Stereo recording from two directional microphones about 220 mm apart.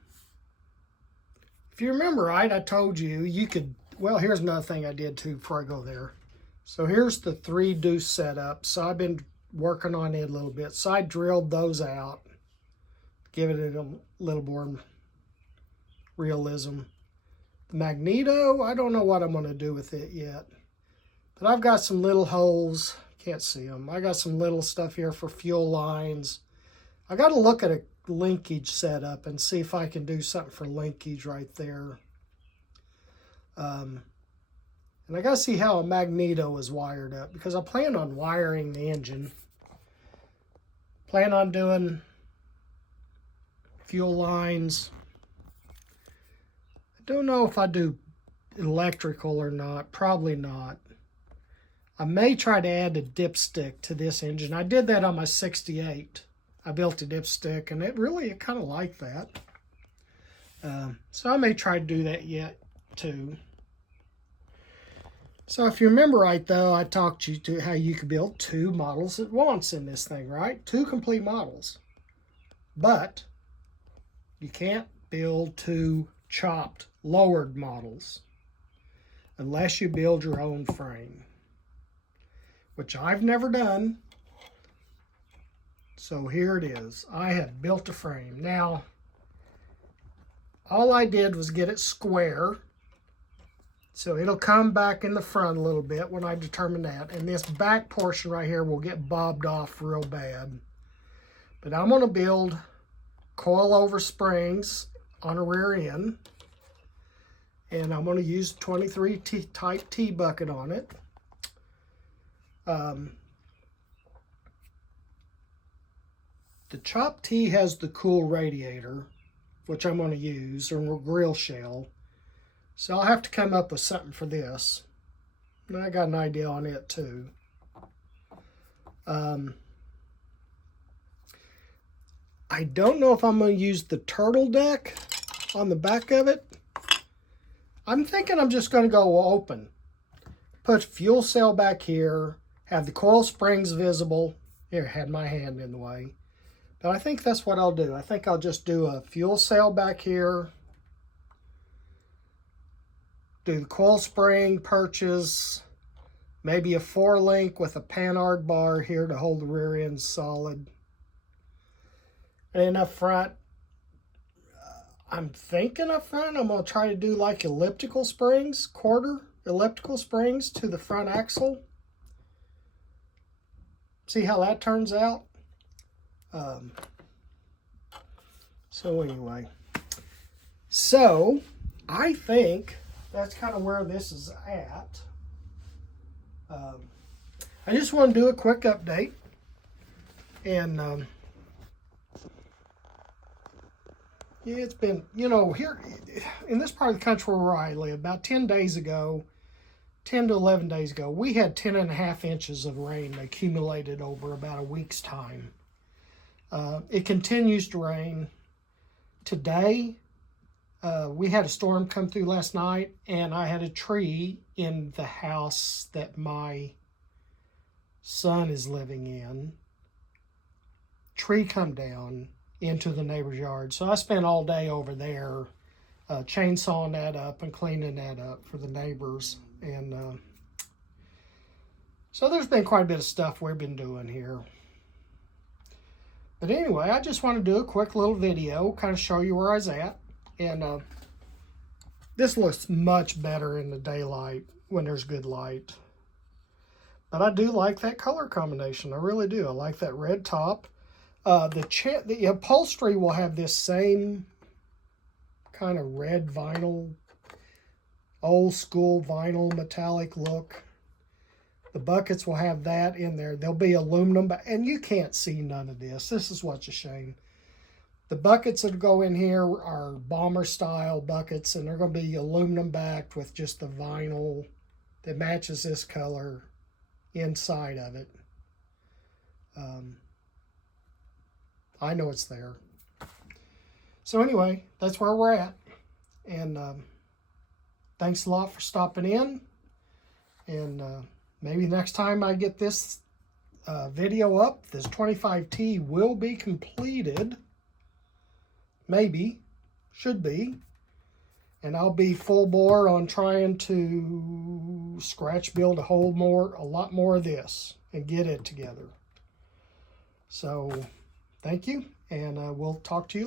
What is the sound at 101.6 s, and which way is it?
Speech, 10° right (ahead or behind).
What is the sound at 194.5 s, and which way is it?
Speech, 5° right (ahead or behind).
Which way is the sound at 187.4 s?
10° right (ahead or behind).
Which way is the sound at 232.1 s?
10° right (ahead or behind).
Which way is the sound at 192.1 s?
25° left (ahead or behind).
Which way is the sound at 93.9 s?
10° right (ahead or behind).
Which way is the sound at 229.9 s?
15° right (ahead or behind).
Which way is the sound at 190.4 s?
5° right (ahead or behind).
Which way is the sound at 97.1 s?
Centre (ahead or behind).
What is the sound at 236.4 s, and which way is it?
Speech, 10° right (ahead or behind).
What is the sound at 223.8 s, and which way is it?
Speech, 5° right (ahead or behind).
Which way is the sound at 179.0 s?
Centre (ahead or behind).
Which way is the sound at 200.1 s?
5° right (ahead or behind).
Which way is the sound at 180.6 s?
10° right (ahead or behind).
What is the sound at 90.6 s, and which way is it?
Speech, 10° right (ahead or behind).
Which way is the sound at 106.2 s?
Centre (ahead or behind).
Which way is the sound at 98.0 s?
10° right (ahead or behind).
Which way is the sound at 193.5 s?
30° left (ahead or behind).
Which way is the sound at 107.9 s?
15° right (ahead or behind).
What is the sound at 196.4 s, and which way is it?
Speech, 5° right (ahead or behind).